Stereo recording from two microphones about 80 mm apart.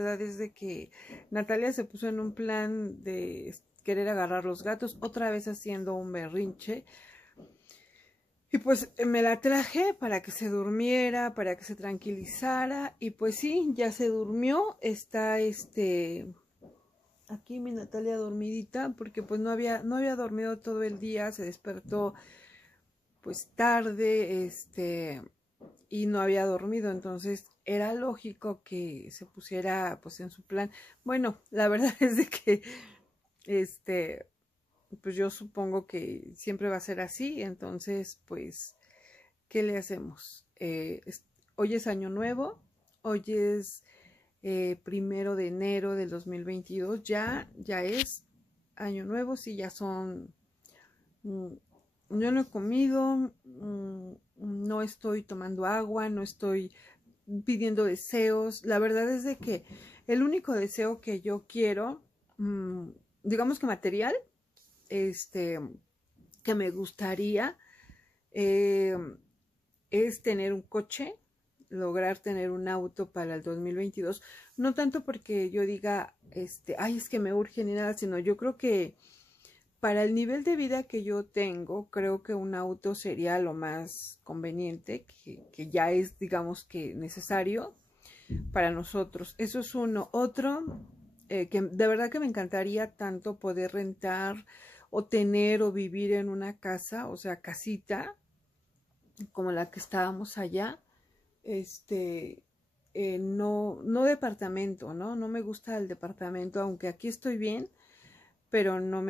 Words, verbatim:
La verdad es de que Natalia se puso en un plan de querer agarrar los gatos, otra vez haciendo un berrinche. Y pues me la traje para que se durmiera, para que se tranquilizara. Y pues sí, ya se durmió. Está este aquí mi Natalia dormidita, porque pues no había, no había dormido todo el día. Se despertó pues tarde, este, y no había dormido. Entonces era lógico que se pusiera pues en su plan. Bueno, la verdad es de que este, pues yo supongo que siempre va a ser así. Entonces pues, ¿qué le hacemos? Eh, hoy es año nuevo, hoy es eh, primero de enero del dos mil veintidós, ya, ya es año nuevo. Sí, ya son, mm, yo no he comido, mm, no estoy tomando agua, no estoy pidiendo deseos. La verdad es de que el único deseo que yo quiero, mmm, digamos que material, este, que me gustaría, eh, es tener un coche, lograr tener un auto para el dos mil veintidós, no tanto porque yo diga, este, ay, es que me urge ni nada, sino yo creo que para el nivel de vida que yo tengo, creo que un auto sería lo más conveniente, que, que ya es, digamos que necesario para nosotros. Eso es uno. Otro, eh, que de verdad que me encantaría tanto poder rentar o tener o vivir en una casa, o sea, casita, como la que estábamos allá, este, eh, no, no departamento, ¿no? No me gusta el departamento, aunque aquí estoy bien, pero no me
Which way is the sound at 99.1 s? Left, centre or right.
Left.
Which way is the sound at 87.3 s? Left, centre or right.
Left.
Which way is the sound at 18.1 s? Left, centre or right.
Centre.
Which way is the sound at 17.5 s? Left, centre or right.
Centre.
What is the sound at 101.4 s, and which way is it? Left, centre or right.
A woman's voice, left.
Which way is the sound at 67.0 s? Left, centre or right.
Left.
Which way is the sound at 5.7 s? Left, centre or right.
Left.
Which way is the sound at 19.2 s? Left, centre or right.
Left.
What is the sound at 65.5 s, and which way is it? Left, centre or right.
Speech, left.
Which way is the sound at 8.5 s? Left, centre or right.
Centre.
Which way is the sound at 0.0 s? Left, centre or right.
Centre.